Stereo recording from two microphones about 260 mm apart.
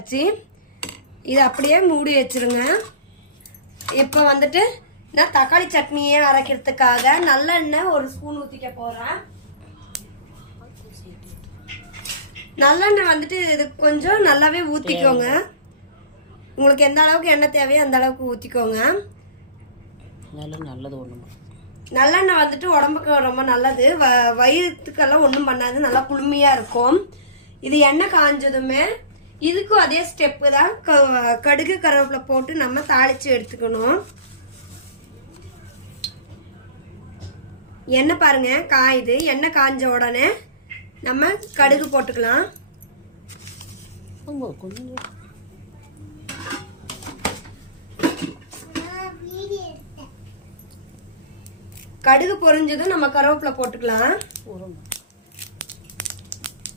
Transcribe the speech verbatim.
வச்சு இதை அப்படியே மூடி வச்சிருங்க. இப்போ வந்துட்டு நான் தக்காளி சட்னியே அரைக்கிறதுக்காக நல்லெண்ணெய் ஒரு ஸ்பூன் ஊற்றிக்க போகிறேன். நல்லெண்ணெய் வந்துட்டு இது கொஞ்சம் நல்லாவே ஊற்றிக்கோங்க. உங்களுக்கு எந்த அளவுக்கு எண்ணெய் தேவையோ அந்த அளவுக்கு ஊற்றிக்கோங்க. நல்லது ஒன்று நல்லெண்ணெய் வந்துட்டு உடம்புக்கு ரொம்ப நல்லது, வ வயிற்றுக்கெல்லாம் ஒன்றும் பண்ணாது, நல்லா குளுமையாக இருக்கும். இது எண்ணெய் காஞ்சதுமே இதுக்கும் அதே ஸ்டெப்பு தான், க கடுகு கருவேப்பிலை போட்டு நம்ம தாளித்து எடுத்துக்கணும். எண்ணெய் பாருங்க காயுது. எண்ணெய் காஞ்ச உடனே நம்ம கடுகு போட்டுக்கலாம். கடுகு பொரிஞ்சதும் நம்ம கருவேப்பிலை போட்டுக்கலாம்.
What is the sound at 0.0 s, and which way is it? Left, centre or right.
A woman's voice, left.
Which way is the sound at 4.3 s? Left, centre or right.
Left.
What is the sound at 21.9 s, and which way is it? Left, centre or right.
A woman's voice, left.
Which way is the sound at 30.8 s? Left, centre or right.
Left.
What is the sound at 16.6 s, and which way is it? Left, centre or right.
A woman's voice, left.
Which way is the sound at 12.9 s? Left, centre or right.
Left.